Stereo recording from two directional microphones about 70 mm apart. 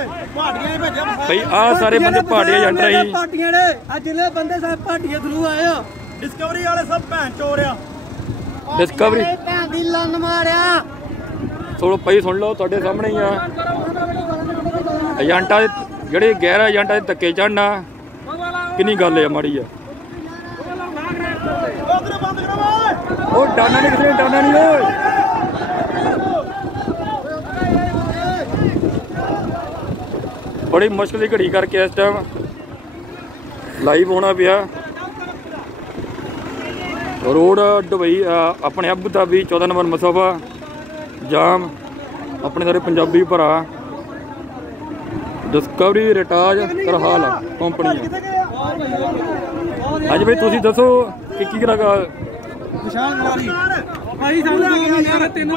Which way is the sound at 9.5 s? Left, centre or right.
Right.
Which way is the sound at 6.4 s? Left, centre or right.
Right.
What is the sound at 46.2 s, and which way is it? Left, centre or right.
Speech, right.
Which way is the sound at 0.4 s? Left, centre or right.
Right.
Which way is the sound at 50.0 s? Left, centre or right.
Right.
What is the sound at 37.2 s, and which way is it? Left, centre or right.
Speech, right.